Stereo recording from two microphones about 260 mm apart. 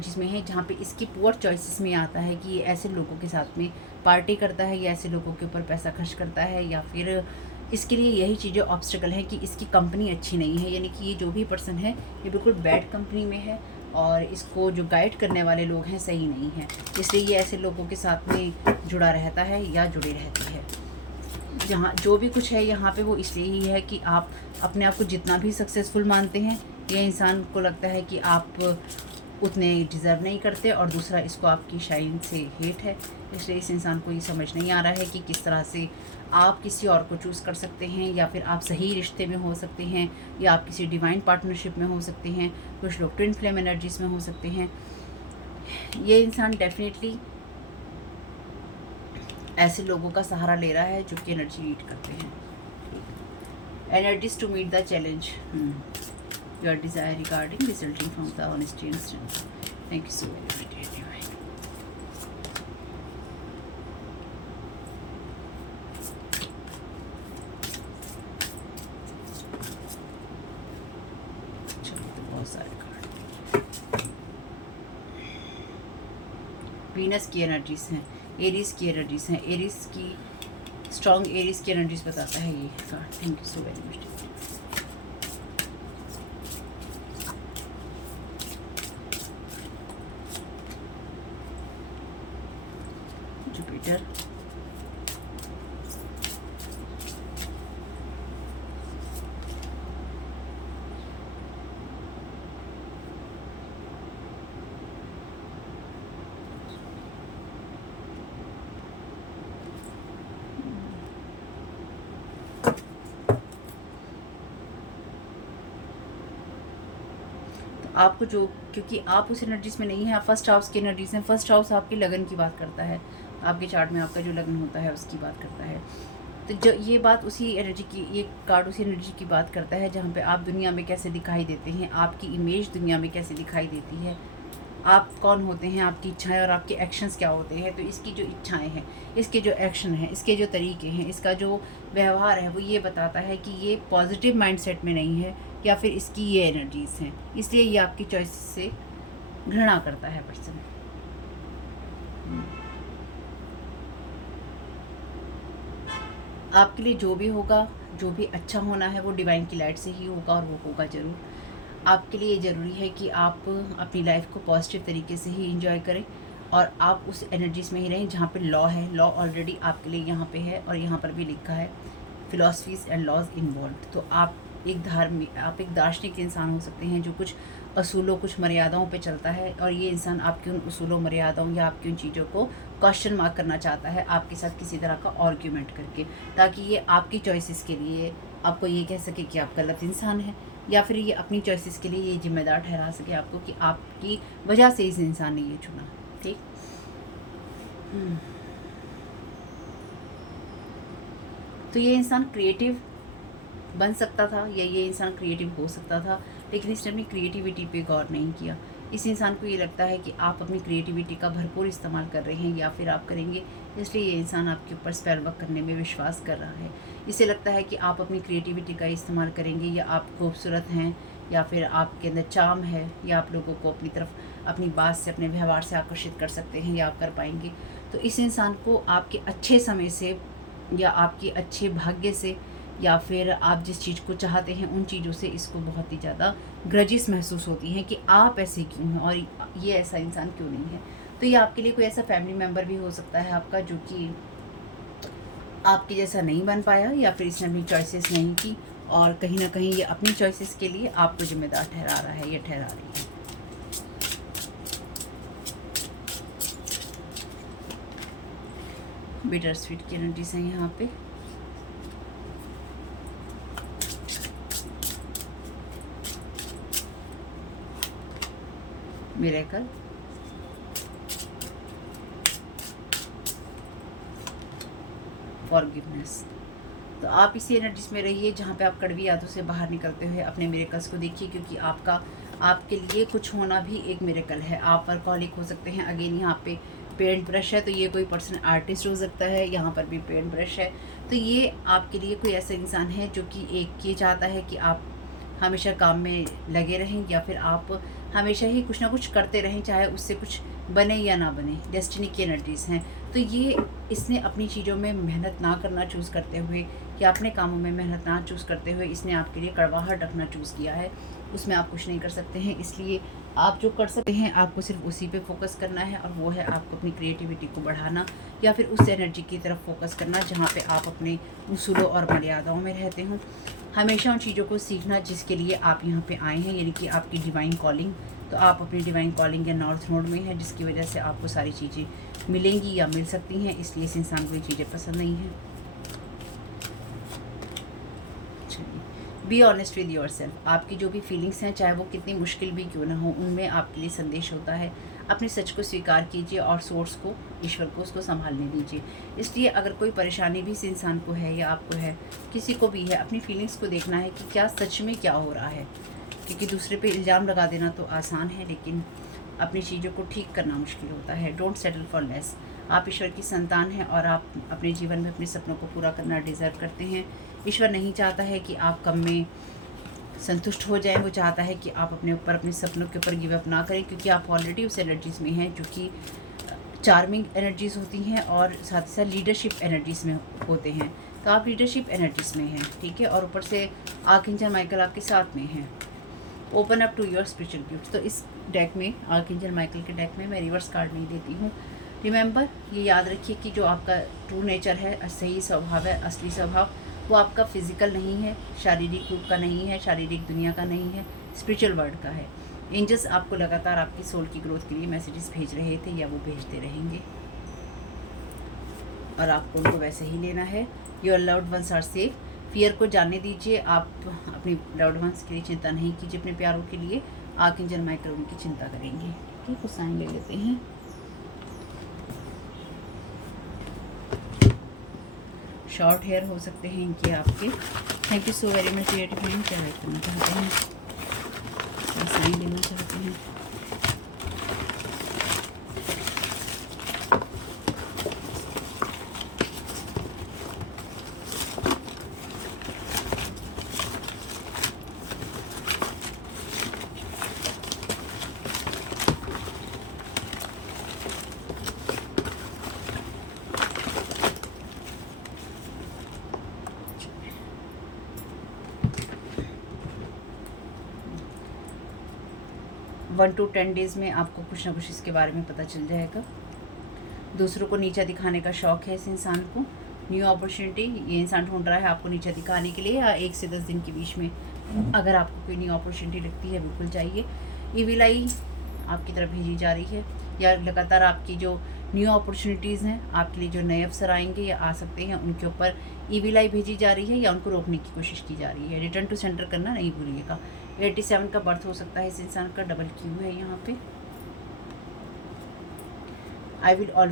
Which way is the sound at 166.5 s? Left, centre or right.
Left.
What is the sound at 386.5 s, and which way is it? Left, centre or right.
Speech, left.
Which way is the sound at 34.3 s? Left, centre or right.
Left.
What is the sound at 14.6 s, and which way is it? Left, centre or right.
A woman's voice, left.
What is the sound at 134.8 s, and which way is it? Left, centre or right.
A woman's voice, left.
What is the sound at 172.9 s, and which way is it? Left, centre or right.
A woman's voice, left.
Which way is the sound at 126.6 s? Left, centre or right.
Left.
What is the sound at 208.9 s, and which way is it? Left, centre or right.
Speech, left.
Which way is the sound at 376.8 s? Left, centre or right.
Left.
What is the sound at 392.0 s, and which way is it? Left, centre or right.
Speech, left.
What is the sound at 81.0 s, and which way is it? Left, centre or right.
A woman's voice, left.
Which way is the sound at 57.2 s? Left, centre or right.
Centre.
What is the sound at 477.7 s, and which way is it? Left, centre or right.
A woman's voice, left.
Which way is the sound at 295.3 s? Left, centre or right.
Left.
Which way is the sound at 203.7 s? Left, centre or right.
Left.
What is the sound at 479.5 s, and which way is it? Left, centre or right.
A woman's voice, left.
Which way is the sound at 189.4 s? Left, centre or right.
Left.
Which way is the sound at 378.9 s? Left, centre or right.
Left.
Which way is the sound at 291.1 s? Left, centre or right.
Left.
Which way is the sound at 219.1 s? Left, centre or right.
Left.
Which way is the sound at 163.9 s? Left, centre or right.
Left.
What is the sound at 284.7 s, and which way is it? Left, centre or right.
A woman's voice, left.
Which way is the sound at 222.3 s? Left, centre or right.
Left.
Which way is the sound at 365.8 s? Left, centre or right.
Left.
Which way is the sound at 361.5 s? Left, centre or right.
Left.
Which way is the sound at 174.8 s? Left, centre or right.
Left.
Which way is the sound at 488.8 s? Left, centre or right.
Left.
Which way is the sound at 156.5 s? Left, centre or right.
Left.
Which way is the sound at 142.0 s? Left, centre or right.
Left.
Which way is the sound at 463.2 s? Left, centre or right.
Left.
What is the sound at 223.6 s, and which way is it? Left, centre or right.
A woman's voice, left.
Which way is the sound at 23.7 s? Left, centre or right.
Left.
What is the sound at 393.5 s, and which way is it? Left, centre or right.
Speech, left.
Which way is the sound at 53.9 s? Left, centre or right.
Left.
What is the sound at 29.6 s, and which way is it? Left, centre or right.
A woman's voice, left.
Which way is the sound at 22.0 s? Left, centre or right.
Left.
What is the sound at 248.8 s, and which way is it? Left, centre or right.
A woman's voice, left.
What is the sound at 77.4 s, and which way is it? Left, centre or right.
A woman's voice, left.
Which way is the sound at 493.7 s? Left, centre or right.
Left.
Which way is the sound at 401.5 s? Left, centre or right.
Left.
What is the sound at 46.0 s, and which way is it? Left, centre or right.
A woman's voice, left.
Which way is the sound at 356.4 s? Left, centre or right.
Left.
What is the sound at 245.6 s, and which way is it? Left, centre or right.
A woman's voice, left.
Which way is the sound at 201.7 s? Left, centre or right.
Left.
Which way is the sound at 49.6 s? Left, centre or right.
Left.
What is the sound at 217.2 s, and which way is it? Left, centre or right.
A woman's voice, left.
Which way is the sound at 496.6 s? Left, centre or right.
Left.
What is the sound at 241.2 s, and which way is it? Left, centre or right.
A woman's voice, left.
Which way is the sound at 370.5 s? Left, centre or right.
Left.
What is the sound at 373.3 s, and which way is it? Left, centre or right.
Speech, left.